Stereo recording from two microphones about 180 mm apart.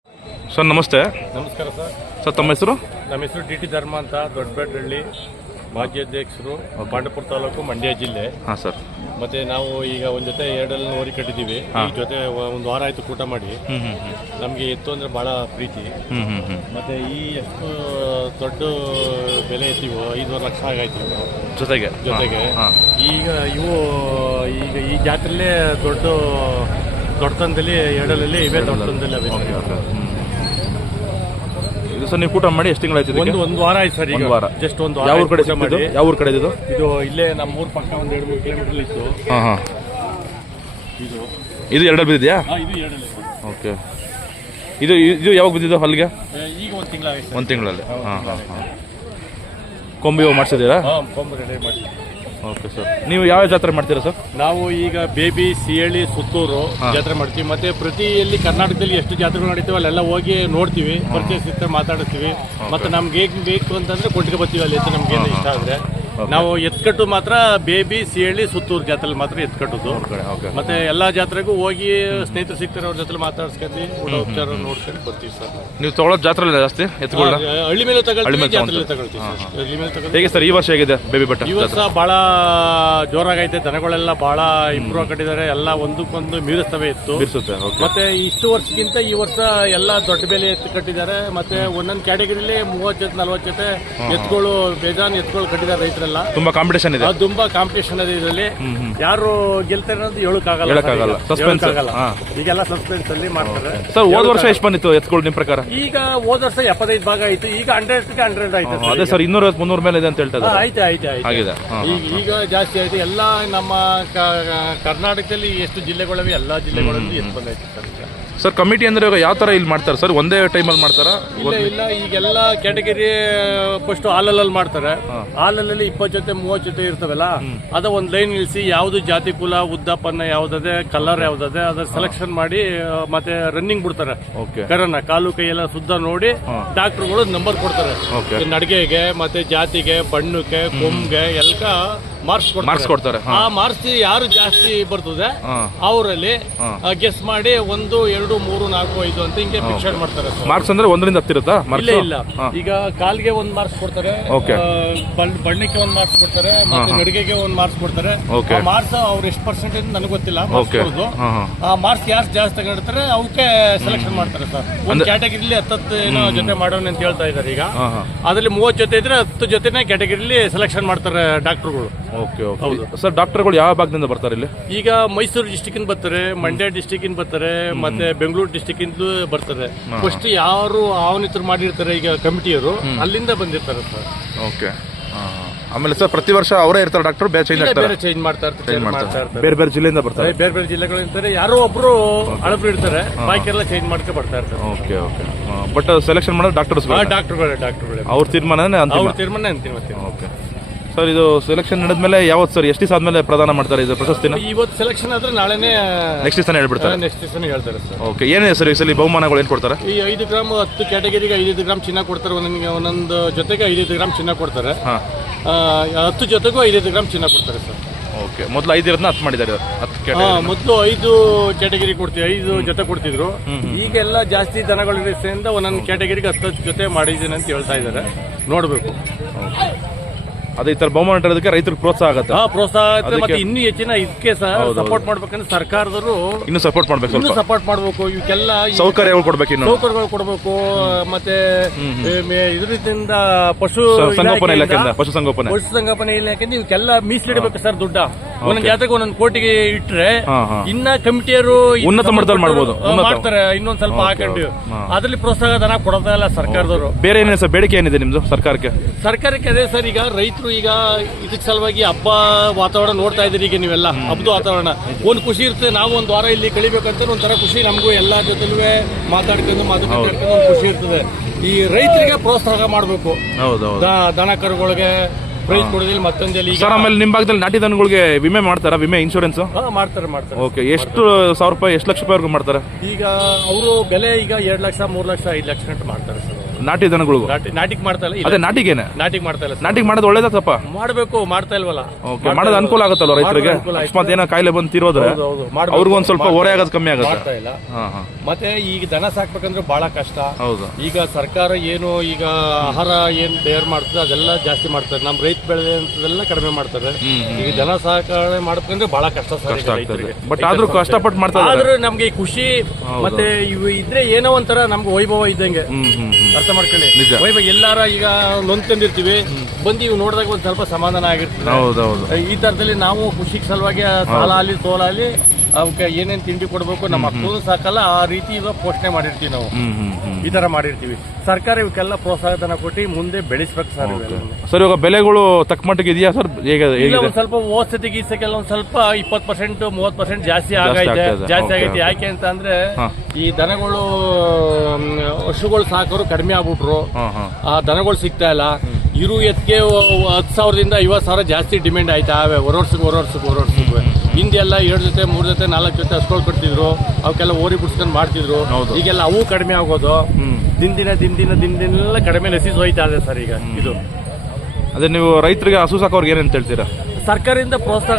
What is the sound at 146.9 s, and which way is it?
Speech, 40° right (ahead or behind).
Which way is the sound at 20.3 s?
50° right (ahead or behind).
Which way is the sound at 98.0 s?
5° left (ahead or behind).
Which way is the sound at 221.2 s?
25° right (ahead or behind).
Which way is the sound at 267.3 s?
35° right (ahead or behind).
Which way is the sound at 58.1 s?
35° right (ahead or behind).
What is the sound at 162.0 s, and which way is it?
Speech, 40° right (ahead or behind).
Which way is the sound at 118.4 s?
5° right (ahead or behind).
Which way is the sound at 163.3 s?
40° right (ahead or behind).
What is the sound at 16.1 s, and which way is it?
Speech, 5° right (ahead or behind).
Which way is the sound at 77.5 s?
40° right (ahead or behind).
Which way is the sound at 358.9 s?
10° left (ahead or behind).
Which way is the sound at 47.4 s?
5° right (ahead or behind).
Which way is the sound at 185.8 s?
20° right (ahead or behind).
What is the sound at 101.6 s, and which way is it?
Speech, 15° left (ahead or behind).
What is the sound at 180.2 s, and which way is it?
Speech, 30° right (ahead or behind).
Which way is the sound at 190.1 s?
20° left (ahead or behind).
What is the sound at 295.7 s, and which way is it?
A man's voice, 10° left (ahead or behind).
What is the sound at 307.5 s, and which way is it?
Speech, 30° right (ahead or behind).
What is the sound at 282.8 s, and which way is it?
Speech, 20° right (ahead or behind).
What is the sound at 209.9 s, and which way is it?
A man's voice, 25° right (ahead or behind).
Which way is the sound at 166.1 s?
5° right (ahead or behind).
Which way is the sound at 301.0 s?
40° right (ahead or behind).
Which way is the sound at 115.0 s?
15° right (ahead or behind).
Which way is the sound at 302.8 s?
35° right (ahead or behind).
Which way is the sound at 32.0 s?
Centre (ahead or behind).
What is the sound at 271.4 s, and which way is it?
Speech, 55° right (ahead or behind).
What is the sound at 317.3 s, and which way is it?
A man's voice, 10° left (ahead or behind).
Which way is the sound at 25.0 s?
10° right (ahead or behind).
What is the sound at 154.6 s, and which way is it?
Speech, 40° right (ahead or behind).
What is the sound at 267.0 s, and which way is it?
Speech, 25° right (ahead or behind).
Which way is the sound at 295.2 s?
15° right (ahead or behind).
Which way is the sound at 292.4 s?
5° left (ahead or behind).